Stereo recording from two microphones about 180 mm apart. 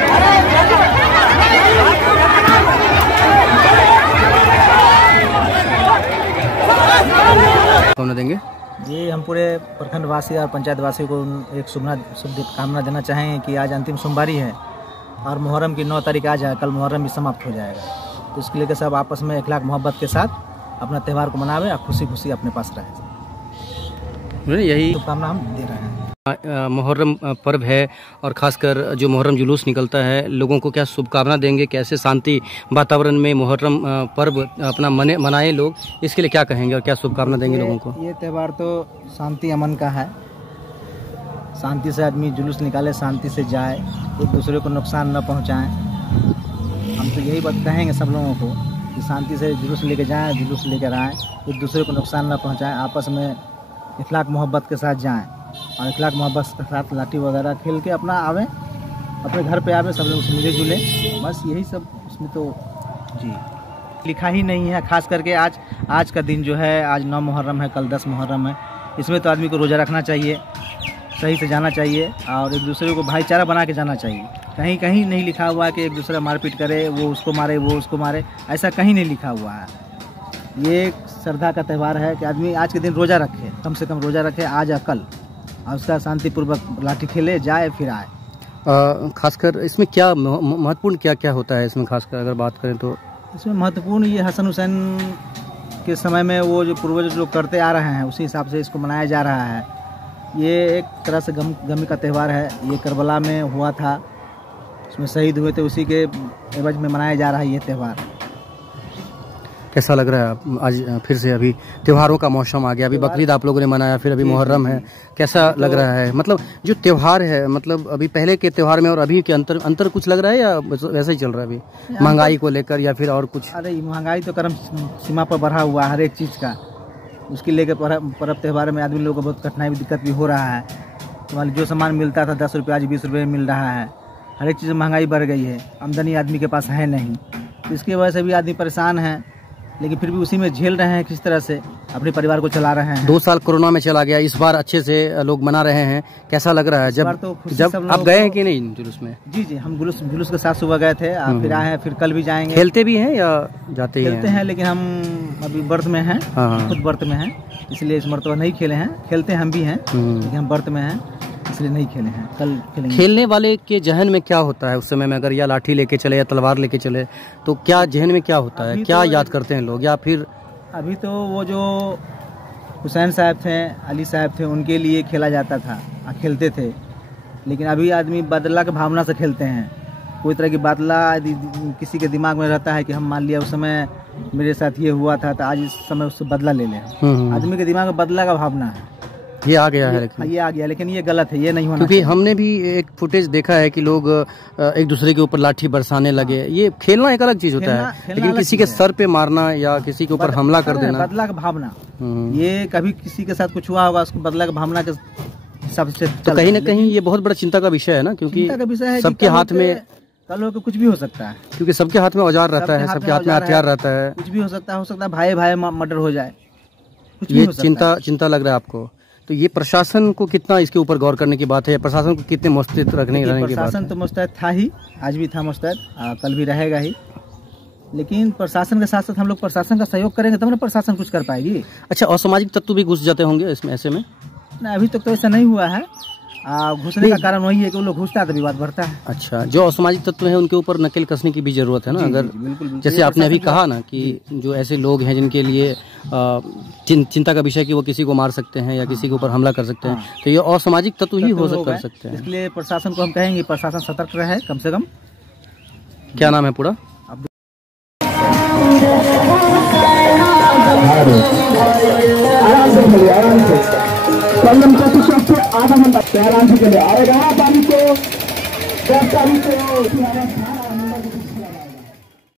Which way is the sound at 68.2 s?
5° right (ahead or behind).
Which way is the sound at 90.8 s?
15° left (ahead or behind).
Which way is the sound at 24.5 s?
Centre (ahead or behind).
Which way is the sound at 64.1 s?
Centre (ahead or behind).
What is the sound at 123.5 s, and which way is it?
Speech, 5° left (ahead or behind).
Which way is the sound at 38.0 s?
5° left (ahead or behind).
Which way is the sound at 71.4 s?
Centre (ahead or behind).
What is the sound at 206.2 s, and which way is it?
A man's voice, 20° left (ahead or behind).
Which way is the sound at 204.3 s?
5° left (ahead or behind).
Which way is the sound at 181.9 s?
5° left (ahead or behind).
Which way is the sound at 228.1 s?
Centre (ahead or behind).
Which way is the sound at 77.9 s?
5° left (ahead or behind).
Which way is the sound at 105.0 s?
Centre (ahead or behind).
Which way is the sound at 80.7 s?
Centre (ahead or behind).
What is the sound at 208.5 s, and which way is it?
Speech, 5° left (ahead or behind).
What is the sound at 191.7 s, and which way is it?
Speech, 20° left (ahead or behind).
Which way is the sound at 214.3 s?
Centre (ahead or behind).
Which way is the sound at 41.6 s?
Centre (ahead or behind).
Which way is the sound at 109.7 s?
15° left (ahead or behind).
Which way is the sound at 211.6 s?
20° left (ahead or behind).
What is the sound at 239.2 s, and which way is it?
Speech, 20° left (ahead or behind).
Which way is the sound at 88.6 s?
20° left (ahead or behind).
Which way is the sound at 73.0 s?
5° left (ahead or behind).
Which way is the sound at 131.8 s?
Centre (ahead or behind).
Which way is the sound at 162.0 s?
5° left (ahead or behind).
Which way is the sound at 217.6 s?
20° left (ahead or behind).